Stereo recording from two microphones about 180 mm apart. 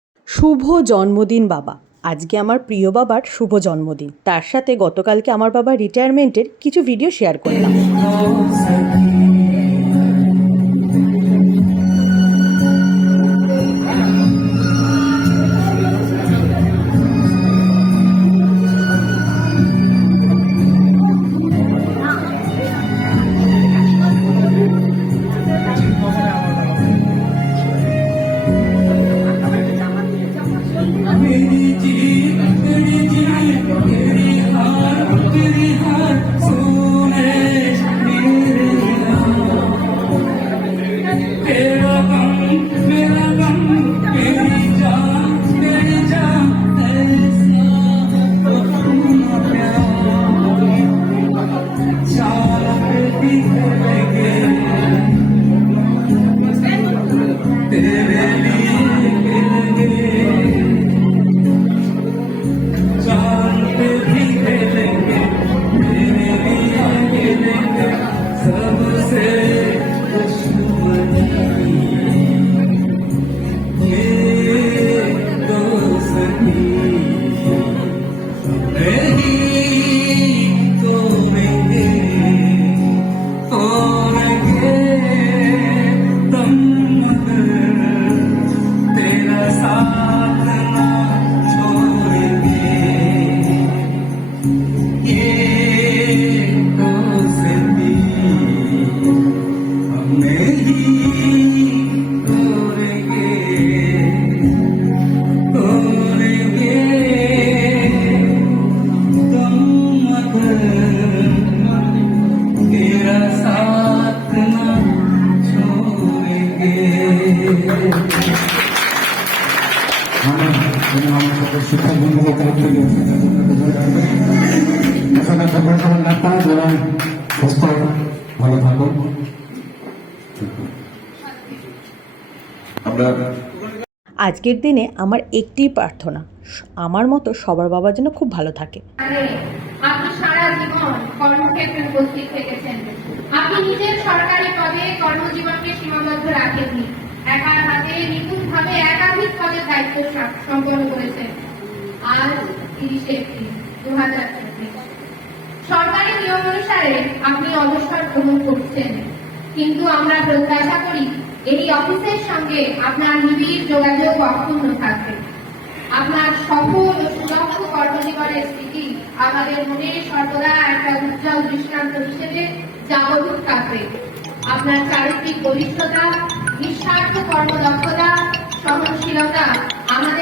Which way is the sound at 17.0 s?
25° left (ahead or behind).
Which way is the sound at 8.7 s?
25° left (ahead or behind).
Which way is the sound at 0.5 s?
30° right (ahead or behind).